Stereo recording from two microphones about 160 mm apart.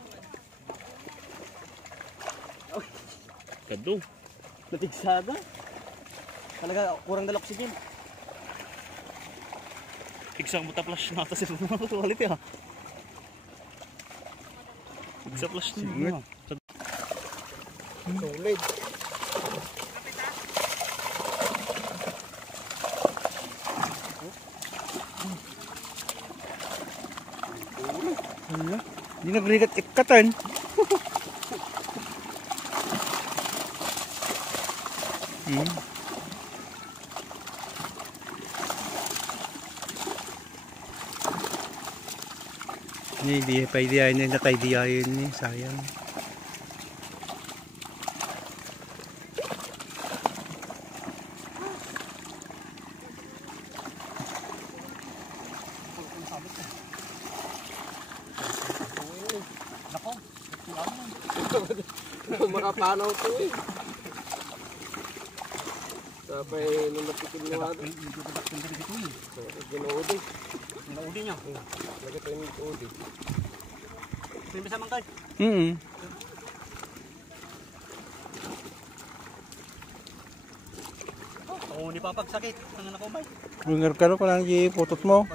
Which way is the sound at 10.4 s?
35° right (ahead or behind).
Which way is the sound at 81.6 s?
5° right (ahead or behind).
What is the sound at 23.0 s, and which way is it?
Rodents, 10° right (ahead or behind).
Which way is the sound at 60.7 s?
Centre (ahead or behind).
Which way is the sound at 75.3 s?
10° right (ahead or behind).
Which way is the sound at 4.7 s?
30° left (ahead or behind).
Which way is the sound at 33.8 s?
Centre (ahead or behind).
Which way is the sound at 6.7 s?
30° left (ahead or behind).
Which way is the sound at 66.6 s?
5° right (ahead or behind).